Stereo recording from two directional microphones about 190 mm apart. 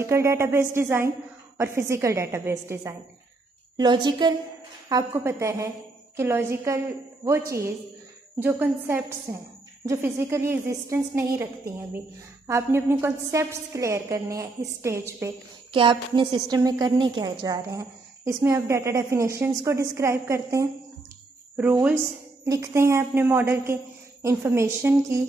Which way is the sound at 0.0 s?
15° right (ahead or behind).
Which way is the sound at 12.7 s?
15° right (ahead or behind).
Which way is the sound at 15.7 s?
25° right (ahead or behind).